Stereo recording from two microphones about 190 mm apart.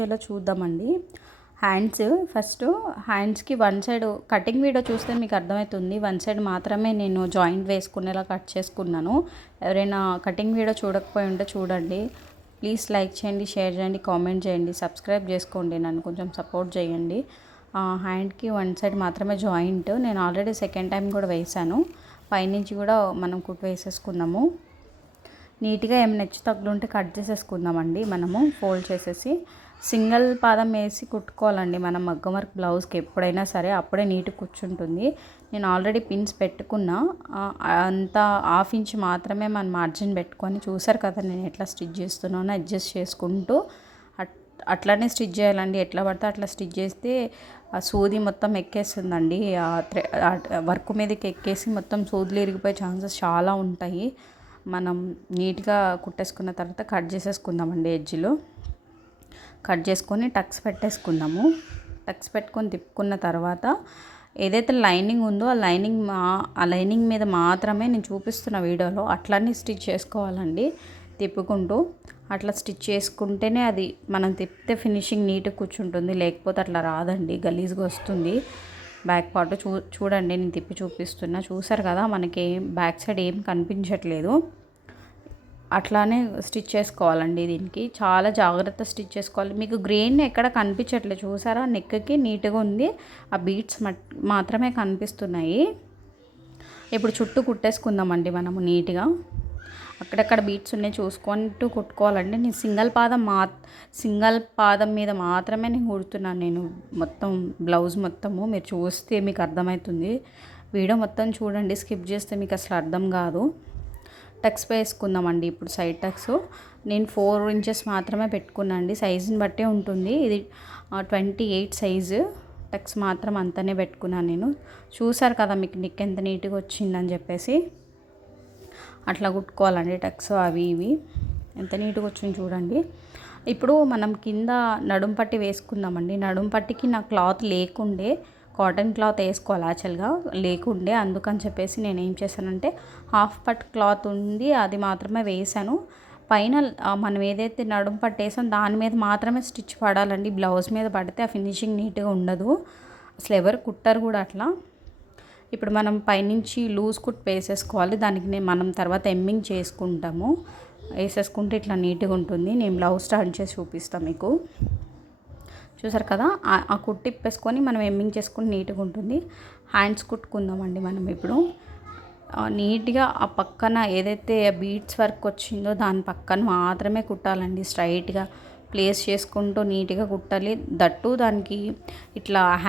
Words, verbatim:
ఇలా చూద్దామండి. Hands first హ్యాండ్స్కి వన్ సైడ్ కటింగ్ వీడియో చూస్తే మీకు అర్థమవుతుంది. వన్ సైడ్ మాత్రమే నేను జాయింట్ వేసుకునేలా కట్ చేసుకున్నాను. ఎవరైనా కటింగ్ వీడియో చూడకపోయి ఉంటే చూడండి. ప్లీజ్ లైక్ చేయండి, షేర్ చేయండి, కామెంట్ చేయండి, సబ్స్క్రైబ్ చేసుకోండి, నన్ను కొంచెం సపోర్ట్ చేయండి. హ్యాండ్కి వన్ సైడ్ మాత్రమే జాయింట్. నేను ఆల్రెడీ సెకండ్ టైం కూడా వేసాను. పైనుంచి కూడా మనం కుట్టు వేసేసుకున్నాము. నీట్గా ఏమైనా హెచ్చు తగ్గులుంటే కట్ చేసేసుకుందామండి. మనము ఫోల్డ్ చేసేసి సింగిల్ పాదం వేసి కుట్టుకోవాలండి మనం మగ్గం వర్క్ బ్లౌజ్కి ఎప్పుడైనా సరే, అప్పుడే నీట్గా కూర్చుంటుంది. నేను ఆల్రెడీ పిన్స్ పెట్టుకున్నా. అంతా హాఫ్ ఇంచ్ మాత్రమే మనం మార్జిన్ పెట్టుకొని చూసారు కదా నేను ఎట్లా స్టిచ్ చేస్తున్నానో అడ్జస్ట్ చేసుకుంటూ అట్లానే స్టిచ్ చేయాలండి. ఎట్లా పడితే అట్లా స్టిచ్ చేస్తే ఆ సూది మొత్తం ఎక్కేస్తుందండి. వర్క్ మీదకి ఎక్కేసి మొత్తం సూదులు ఇరిగిపోయే ఛాన్సెస్ చాలా ఉంటాయి. మనం నీట్గా కుట్టేసుకున్న తర్వాత కట్ చేసేసుకుందామండి. ఎడ్జ్లో కట్ చేసుకొని టక్స్ పెట్టేసుకుందాము. టక్స్ పెట్టుకొని తిప్పుకున్న తర్వాత ఏదైతే లైనింగ్ ఉందో ఆ లైనింగ్ మా ఆ లైనింగ్ మీద మాత్రమే నేను చూపిస్తున్న వీడియోలో అట్లనే స్టిచ్ చేసుకోవాలండి. తిప్పుకుంటూ అట్లా స్టిచ్ చేసుకుంటేనే అది మనం తిప్పితే ఫినిషింగ్ నీట్గా కూర్చుంటుంది. లేకపోతే అట్లా రాదండి, గలీజ్గా వస్తుంది. బ్యాక్ పార్ట్ చూ చూడండి నేను తిప్పి చూపిస్తున్నా. చూసారు కదా మనకి బ్యాక్ సైడ్ ఏం కనిపించట్లేదు. అట్లానే స్టిచ్ చేసుకోవాలండి. దీనికి చాలా జాగ్రత్త స్టిచ్ చేసుకోవాలి. మీకు గ్రెయిన్ ఎక్కడ కనిపించట్లేదు చూసారా, నెక్కి నీట్గా ఉంది. ఆ బీట్స్ మాత్రమే కనిపిస్తున్నాయి. ఇప్పుడు చుట్టూ కుట్టేసుకుందామండి మనము నీట్గా. అక్కడక్కడ బీట్స్ ఉన్నాయి చూసుకుంటూ కుట్టుకోవాలండి. నేను సింగిల్ పాదం మా సింగిల్ పాదం మీద మాత్రమే నేను కుడుతున్నాను. నేను మొత్తం బ్లౌజ్ మొత్తము మీరు చూస్తే మీకు అర్థమవుతుంది. వీడియో మొత్తం చూడండి, స్కిప్ చేస్తే మీకు అసలు అర్థం కాదు. టక్స్ వేసుకుందామండి. ఇప్పుడు సైడ్ టక్స్ నేను ఫోర్ ఇంచెస్ మాత్రమే పెట్టుకున్నాండి. సైజుని బట్టే ఉంటుంది. ఇది ట్వంటీ ఎయిట్ సైజు. టక్స్ మాత్రం అంతనే పెట్టుకున్నాను నేను. చూసారు కదా మీకు నెక్ ఎంత నీట్గా వచ్చిందని చెప్పేసి. అట్లా కుట్టుకోవాలండి టక్స్ అవి ఇవి ఎంత నీట్గా వచ్చింది చూడండి. ఇప్పుడు మనం కింద నడుం పట్టి వేసుకుందామండి. నడుం పట్టికి నా క్లాత్ లేకుండే, కాటన్ క్లాత్ వేసుకోవాలి యాక్చువల్గా, లేకుండే. అందుకని చెప్పేసి నేను ఏం చేశానంటే హాఫ్ పట్ క్లాత్ ఉంది అది మాత్రమే వేసాను. పైన మనం ఏదైతే నడుం పట్టి వేసాం దాని మీద మాత్రమే స్టిచ్ పడాలండి. బ్లౌజ్ మీద పడితే ఆ ఫినిషింగ్ నీట్గా ఉండదు. అసలు ఎవరు కుట్టరు కూడా అట్లా. ఇప్పుడు మనం పైనుంచి లూజ్ కుట్ వేసేసుకోవాలి. దానికి మనం తర్వాత ఎమ్మింగ్ చేసుకుంటాము. వేసేసుకుంటే ఇట్లా నీట్గా ఉంటుంది. నేను బ్లౌజ్ స్టార్ట్ చేసి చూపిస్తాను మీకు. చూసారు కదా ఆ కుట్ ఇప్పేసుకొని మనం ఎమ్మింగ్ చేసుకుంటే నీట్గా ఉంటుంది. హ్యాండ్స్ కుట్టుకుందామండి మనం ఇప్పుడు. నీట్గా ఆ పక్కన ఏదైతే బీడ్స్ వర్క్ వచ్చిందో దాని పక్కన మాత్రమే కుట్టాలండి. స్ట్రైట్గా ప్లేస్ చేసుకుంటూ నీట్గా కుట్టాలి. దట్టు దానికి ఇట్లా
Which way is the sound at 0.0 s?
15° right (ahead or behind).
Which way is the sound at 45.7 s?
Centre (ahead or behind).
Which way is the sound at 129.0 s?
5° right (ahead or behind).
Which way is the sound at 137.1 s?
5° right (ahead or behind).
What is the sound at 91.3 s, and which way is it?
A woman's voice, 5° right (ahead or behind).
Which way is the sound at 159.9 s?
5° left (ahead or behind).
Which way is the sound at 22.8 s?
Centre (ahead or behind).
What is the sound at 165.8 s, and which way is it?
A woman's voice, 5° right (ahead or behind).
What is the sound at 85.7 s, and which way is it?
A woman's voice, 5° right (ahead or behind).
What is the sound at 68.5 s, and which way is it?
A woman's voice, centre (ahead or behind).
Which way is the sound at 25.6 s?
10° right (ahead or behind).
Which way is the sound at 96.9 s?
5° right (ahead or behind).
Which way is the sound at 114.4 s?
Centre (ahead or behind).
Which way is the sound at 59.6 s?
5° right (ahead or behind).